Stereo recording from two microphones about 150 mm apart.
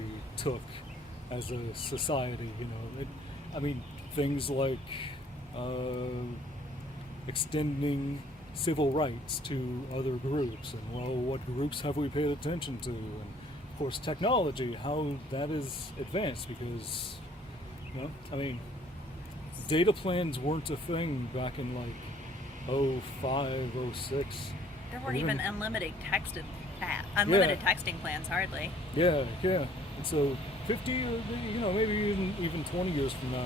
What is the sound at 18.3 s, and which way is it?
Speech, 35° left (ahead or behind).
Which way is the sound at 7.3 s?
35° left (ahead or behind).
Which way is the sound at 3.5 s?
35° left (ahead or behind).